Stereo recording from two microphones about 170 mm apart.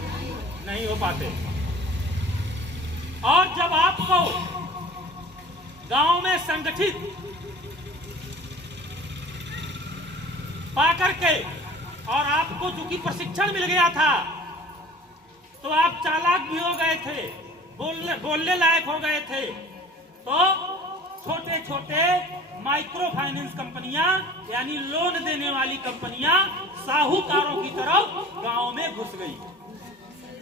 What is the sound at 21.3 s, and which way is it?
Speech, 15° right (ahead or behind).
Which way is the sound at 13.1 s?
5° right (ahead or behind).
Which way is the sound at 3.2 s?
5° right (ahead or behind).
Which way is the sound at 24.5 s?
15° right (ahead or behind).